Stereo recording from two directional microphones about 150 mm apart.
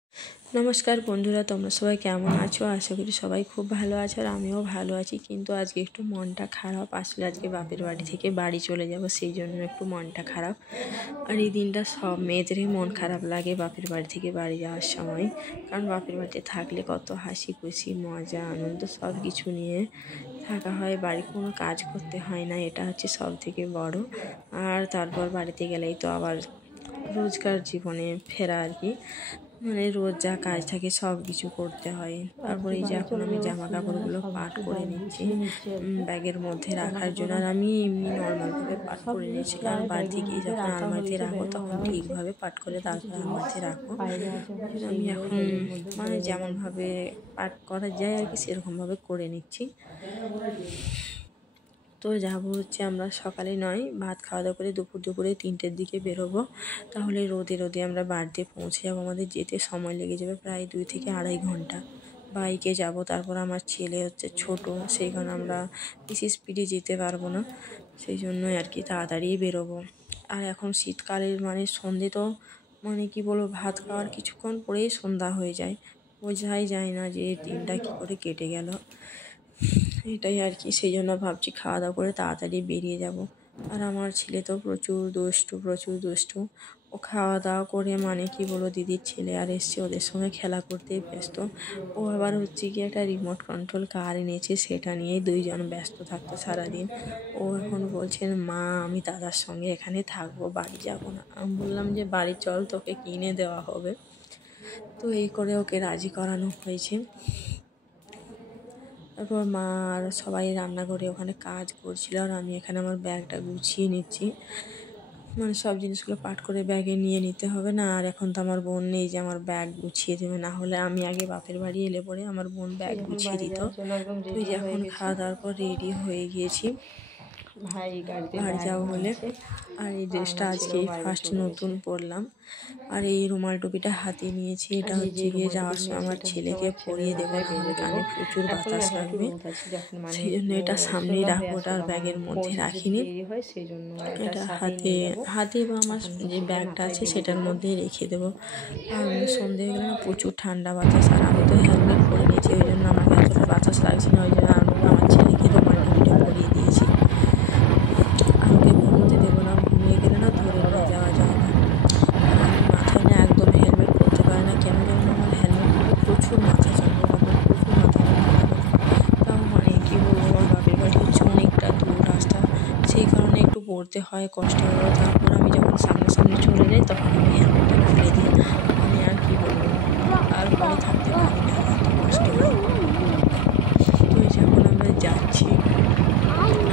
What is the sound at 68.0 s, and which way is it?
Speech, 5° left (ahead or behind).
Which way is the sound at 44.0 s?
15° left (ahead or behind).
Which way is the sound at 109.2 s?
25° left (ahead or behind).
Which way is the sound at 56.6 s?
10° left (ahead or behind).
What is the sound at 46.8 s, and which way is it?
Speech, 15° left (ahead or behind).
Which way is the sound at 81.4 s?
10° left (ahead or behind).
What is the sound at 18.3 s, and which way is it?
A woman's voice, 20° left (ahead or behind).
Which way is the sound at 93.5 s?
20° left (ahead or behind).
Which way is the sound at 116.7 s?
25° left (ahead or behind).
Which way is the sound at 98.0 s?
20° left (ahead or behind).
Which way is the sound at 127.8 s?
15° left (ahead or behind).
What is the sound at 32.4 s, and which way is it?
A woman's voice, 15° left (ahead or behind).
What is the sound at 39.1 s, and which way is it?
A woman's voice, 15° left (ahead or behind).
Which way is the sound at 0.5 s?
20° left (ahead or behind).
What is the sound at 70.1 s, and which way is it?
Speech, 20° left (ahead or behind).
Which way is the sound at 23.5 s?
20° left (ahead or behind).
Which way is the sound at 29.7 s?
15° left (ahead or behind).